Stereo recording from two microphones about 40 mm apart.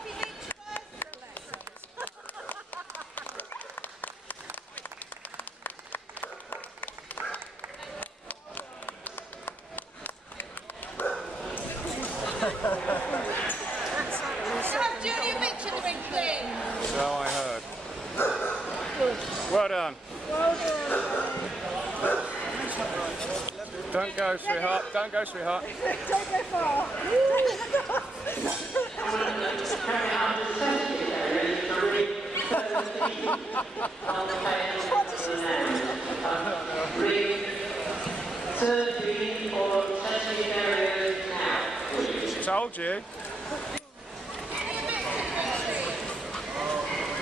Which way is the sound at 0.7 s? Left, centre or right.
Left.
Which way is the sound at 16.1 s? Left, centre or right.
Right.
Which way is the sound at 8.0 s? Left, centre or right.
Left.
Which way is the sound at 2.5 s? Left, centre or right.
Left.